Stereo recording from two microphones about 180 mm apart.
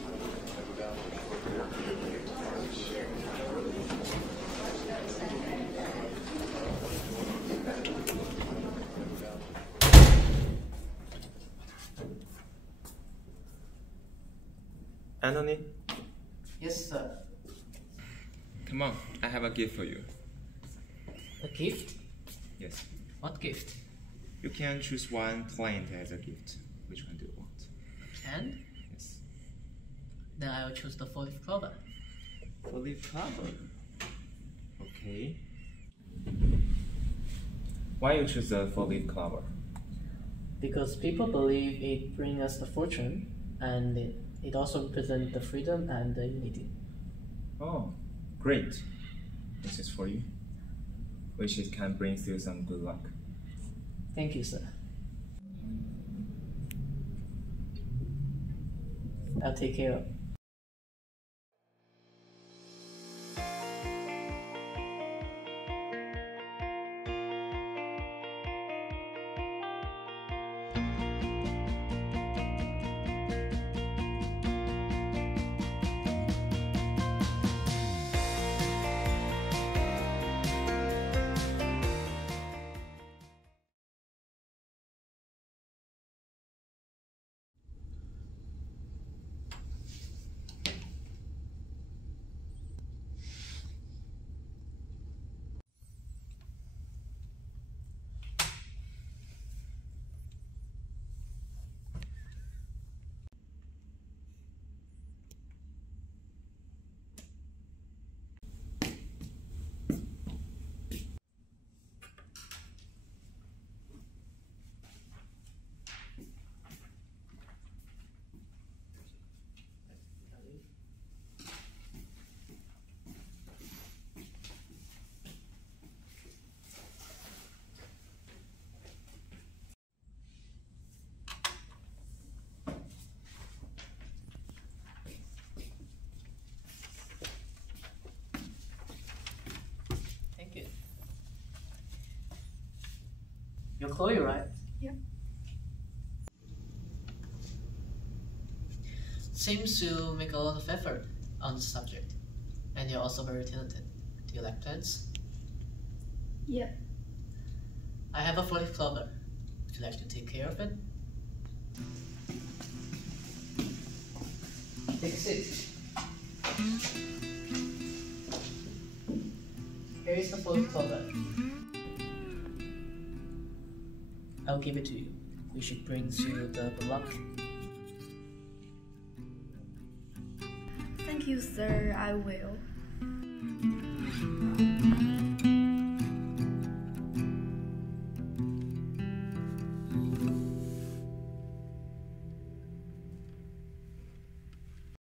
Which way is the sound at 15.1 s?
15° right (ahead or behind).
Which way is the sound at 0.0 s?
5° left (ahead or behind).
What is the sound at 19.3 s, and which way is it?
A man's voice, 60° left (ahead or behind).